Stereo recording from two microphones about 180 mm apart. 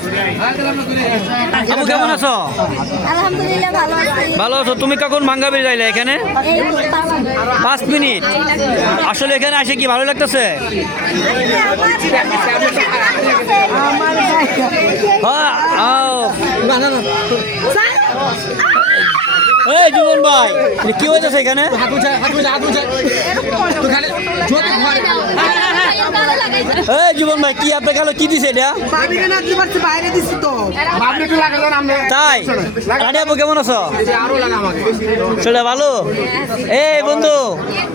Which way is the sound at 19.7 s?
30° right (ahead or behind).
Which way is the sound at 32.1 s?
15° right (ahead or behind).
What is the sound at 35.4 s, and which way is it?
Speech, centre (ahead or behind).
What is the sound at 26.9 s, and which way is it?
A man's voice, 20° right (ahead or behind).